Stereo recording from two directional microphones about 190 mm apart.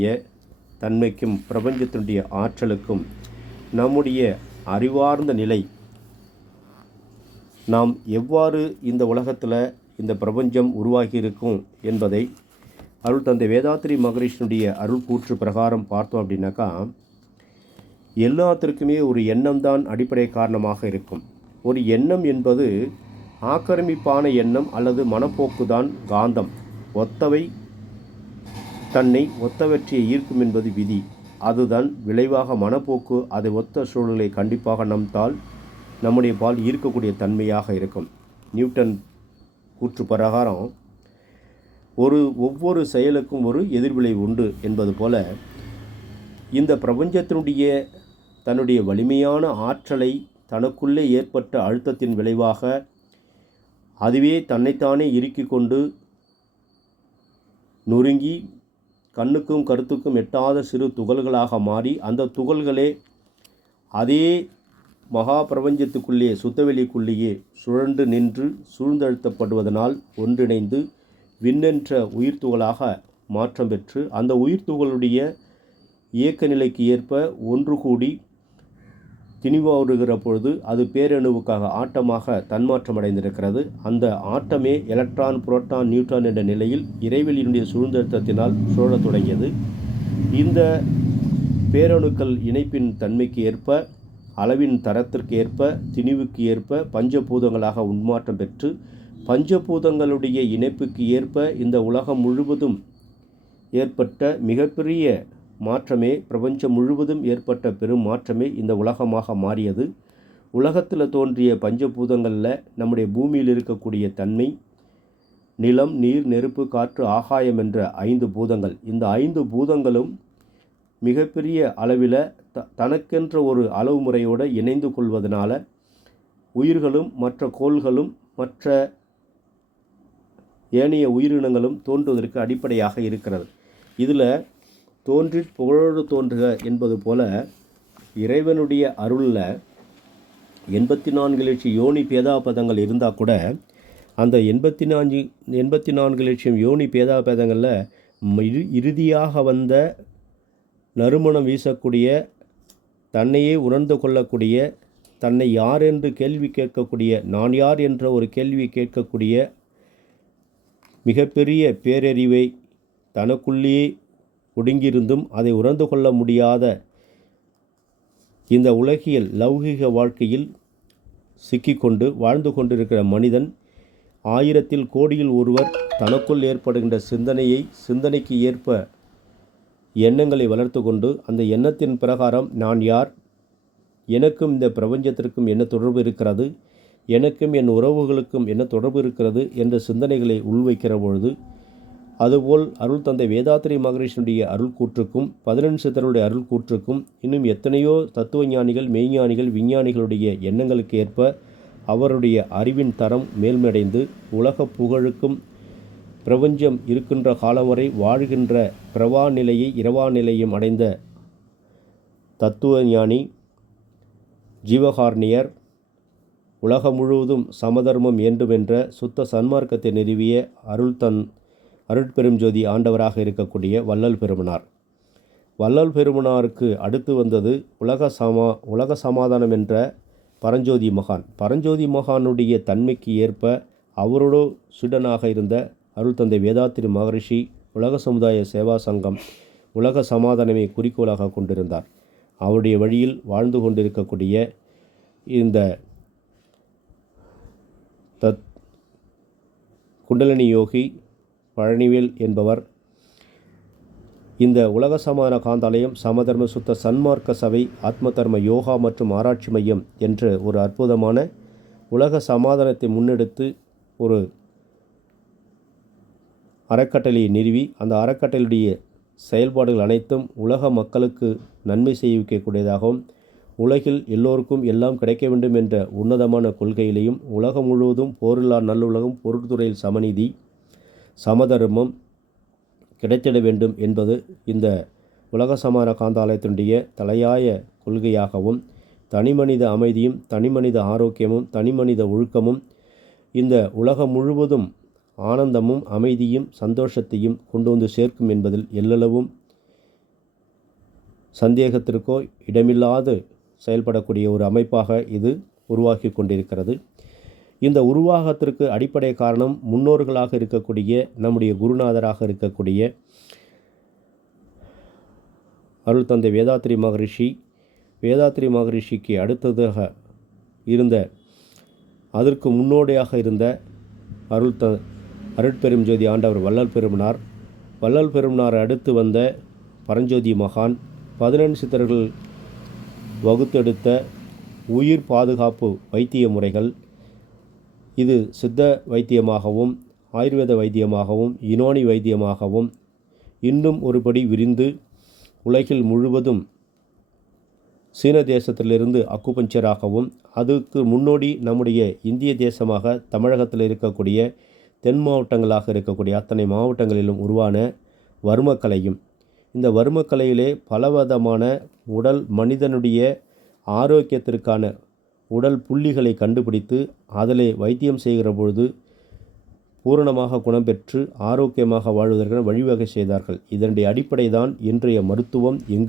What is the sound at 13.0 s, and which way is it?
Speech, 5° left (ahead or behind).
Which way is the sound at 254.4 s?
30° right (ahead or behind).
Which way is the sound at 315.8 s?
35° right (ahead or behind).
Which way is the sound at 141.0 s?
10° right (ahead or behind).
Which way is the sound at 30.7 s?
10° right (ahead or behind).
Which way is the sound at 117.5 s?
10° right (ahead or behind).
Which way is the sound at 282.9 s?
25° right (ahead or behind).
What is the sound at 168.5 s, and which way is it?
A man's voice, 35° right (ahead or behind).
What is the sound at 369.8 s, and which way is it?
Speech, 25° right (ahead or behind).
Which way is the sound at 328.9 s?
35° right (ahead or behind).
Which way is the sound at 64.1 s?
10° left (ahead or behind).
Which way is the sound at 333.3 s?
30° right (ahead or behind).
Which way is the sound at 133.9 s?
5° right (ahead or behind).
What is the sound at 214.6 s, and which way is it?
A man's voice, 30° right (ahead or behind).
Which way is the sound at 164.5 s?
40° right (ahead or behind).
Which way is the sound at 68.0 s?
65° right (ahead or behind).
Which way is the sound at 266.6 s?
30° right (ahead or behind).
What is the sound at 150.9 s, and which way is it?
Speech, 45° right (ahead or behind).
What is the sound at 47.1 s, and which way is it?
Speech, 15° left (ahead or behind).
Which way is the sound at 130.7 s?
10° right (ahead or behind).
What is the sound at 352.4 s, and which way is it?
Speech, 25° right (ahead or behind).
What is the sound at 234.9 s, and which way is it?
Speech, 30° right (ahead or behind).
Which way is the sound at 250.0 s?
30° right (ahead or behind).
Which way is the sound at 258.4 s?
25° right (ahead or behind).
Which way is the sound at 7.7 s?
Centre (ahead or behind).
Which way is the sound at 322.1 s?
35° right (ahead or behind).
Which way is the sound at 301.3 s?
25° right (ahead or behind).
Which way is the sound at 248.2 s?
30° right (ahead or behind).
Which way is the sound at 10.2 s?
10° left (ahead or behind).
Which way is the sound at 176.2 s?
25° right (ahead or behind).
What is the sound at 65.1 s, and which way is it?
Speech, 20° right (ahead or behind).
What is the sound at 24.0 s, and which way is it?
Speech, 10° right (ahead or behind).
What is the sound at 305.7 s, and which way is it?
Speech, 25° right (ahead or behind).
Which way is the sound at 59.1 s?
20° right (ahead or behind).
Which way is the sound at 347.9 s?
30° right (ahead or behind).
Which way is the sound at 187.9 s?
35° right (ahead or behind).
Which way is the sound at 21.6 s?
15° right (ahead or behind).